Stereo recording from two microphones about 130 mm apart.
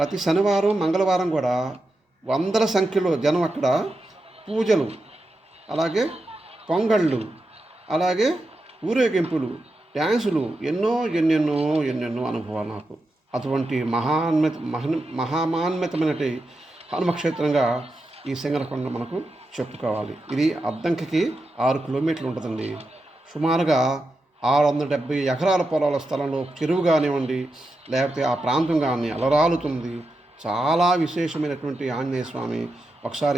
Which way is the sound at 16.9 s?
5° right (ahead or behind).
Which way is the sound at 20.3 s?
Centre (ahead or behind).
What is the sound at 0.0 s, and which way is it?
A man's voice, centre (ahead or behind).